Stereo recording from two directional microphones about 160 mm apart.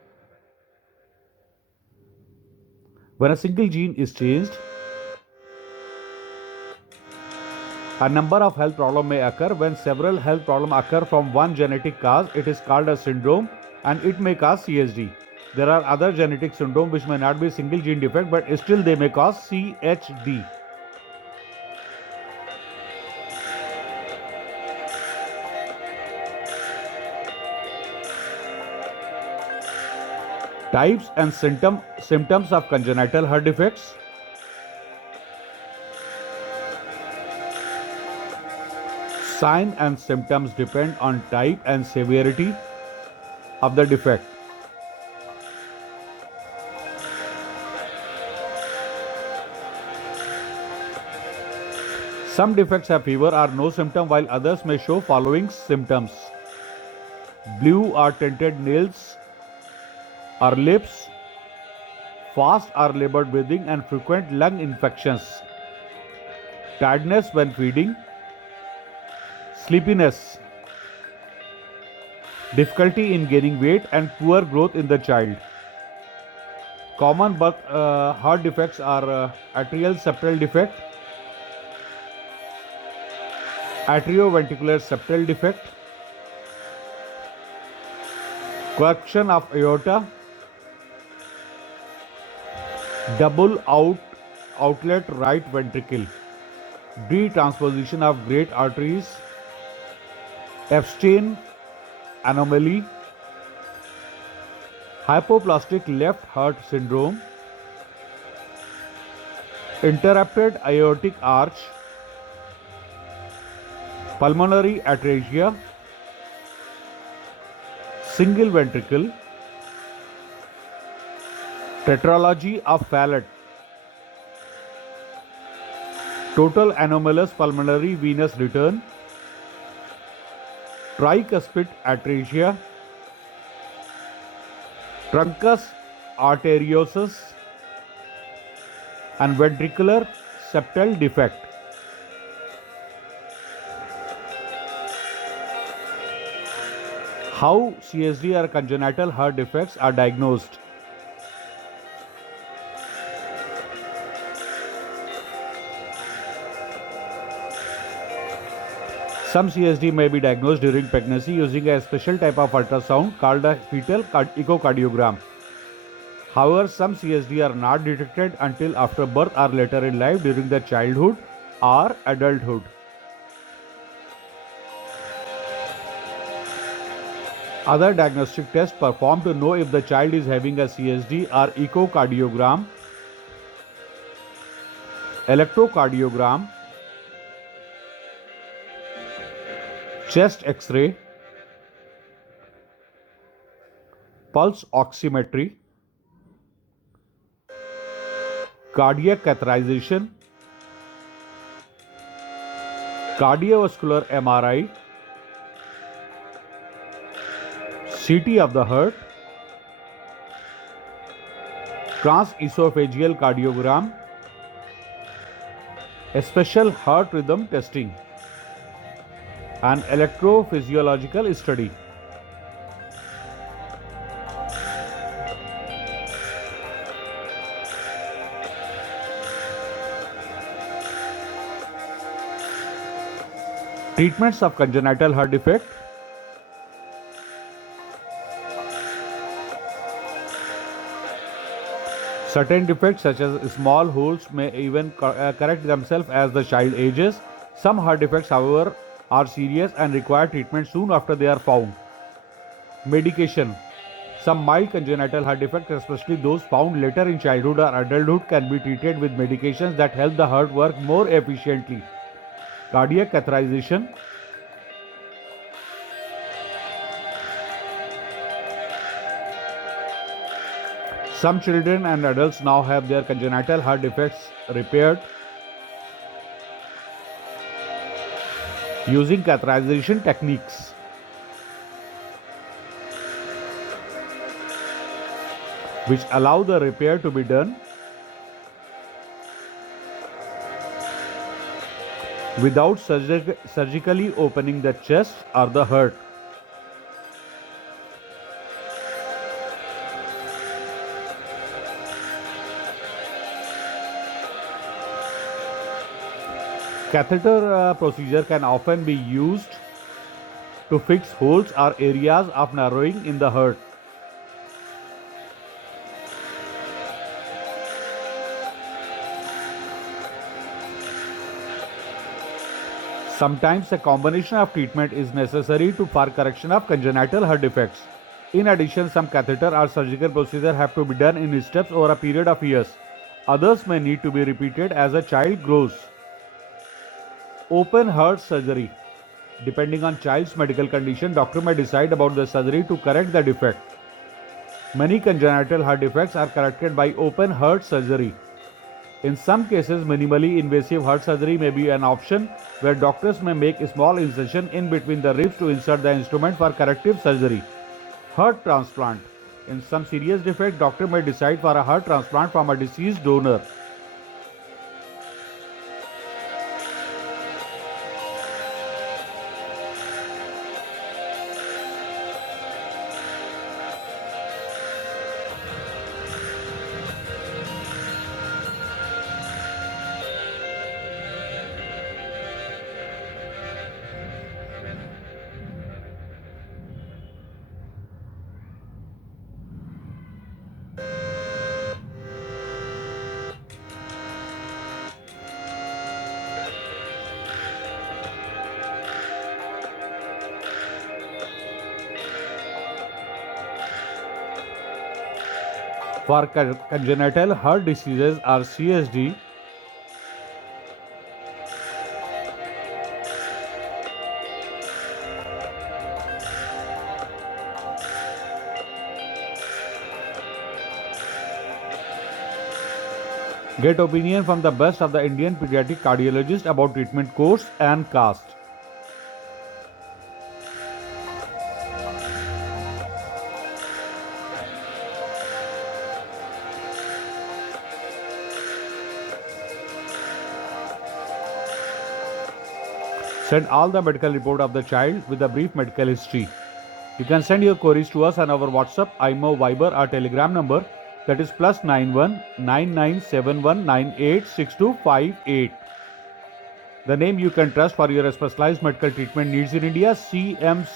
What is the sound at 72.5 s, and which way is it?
Speech, 55° right (ahead or behind).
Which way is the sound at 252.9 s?
50° right (ahead or behind).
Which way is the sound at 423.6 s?
45° right (ahead or behind).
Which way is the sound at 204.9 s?
20° right (ahead or behind).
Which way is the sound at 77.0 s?
50° right (ahead or behind).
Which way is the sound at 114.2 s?
50° right (ahead or behind).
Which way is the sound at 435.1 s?
25° right (ahead or behind).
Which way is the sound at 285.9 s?
50° right (ahead or behind).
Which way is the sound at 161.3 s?
50° right (ahead or behind).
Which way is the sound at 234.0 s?
45° right (ahead or behind).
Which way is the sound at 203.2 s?
50° right (ahead or behind).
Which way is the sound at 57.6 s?
50° right (ahead or behind).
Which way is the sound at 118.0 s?
50° right (ahead or behind).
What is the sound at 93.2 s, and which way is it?
Speech, 50° right (ahead or behind).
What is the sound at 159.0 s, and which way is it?
Speech, 45° right (ahead or behind).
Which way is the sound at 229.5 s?
15° right (ahead or behind).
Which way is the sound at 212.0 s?
50° right (ahead or behind).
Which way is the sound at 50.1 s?
45° right (ahead or behind).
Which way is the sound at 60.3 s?
45° right (ahead or behind).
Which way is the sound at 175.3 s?
20° right (ahead or behind).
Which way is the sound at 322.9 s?
50° right (ahead or behind).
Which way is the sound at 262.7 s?
55° right (ahead or behind).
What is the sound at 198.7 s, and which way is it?
Speech, 50° right (ahead or behind).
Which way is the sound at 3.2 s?
55° right (ahead or behind).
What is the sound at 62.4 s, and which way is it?
A man's voice, 50° right (ahead or behind).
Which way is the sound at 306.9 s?
50° right (ahead or behind).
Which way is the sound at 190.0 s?
50° right (ahead or behind).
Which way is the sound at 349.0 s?
50° right (ahead or behind).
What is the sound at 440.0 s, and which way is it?
Music, 25° right (ahead or behind).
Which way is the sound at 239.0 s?
20° right (ahead or behind).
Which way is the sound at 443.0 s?
50° right (ahead or behind).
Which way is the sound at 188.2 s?
20° right (ahead or behind).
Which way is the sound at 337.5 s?
50° right (ahead or behind).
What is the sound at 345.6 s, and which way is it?
Speech, 50° right (ahead or behind).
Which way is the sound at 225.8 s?
50° right (ahead or behind).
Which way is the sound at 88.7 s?
50° right (ahead or behind).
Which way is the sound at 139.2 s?
50° right (ahead or behind).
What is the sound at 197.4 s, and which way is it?
Music, 15° right (ahead or behind).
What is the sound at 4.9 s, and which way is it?
Music, 15° right (ahead or behind).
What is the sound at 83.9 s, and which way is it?
Speech, 45° right (ahead or behind).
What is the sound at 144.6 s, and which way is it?
Music, 20° right (ahead or behind).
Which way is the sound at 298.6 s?
20° right (ahead or behind).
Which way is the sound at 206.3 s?
50° right (ahead or behind).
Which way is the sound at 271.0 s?
50° right (ahead or behind).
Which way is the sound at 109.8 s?
50° right (ahead or behind).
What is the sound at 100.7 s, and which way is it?
Speech, 55° right (ahead or behind).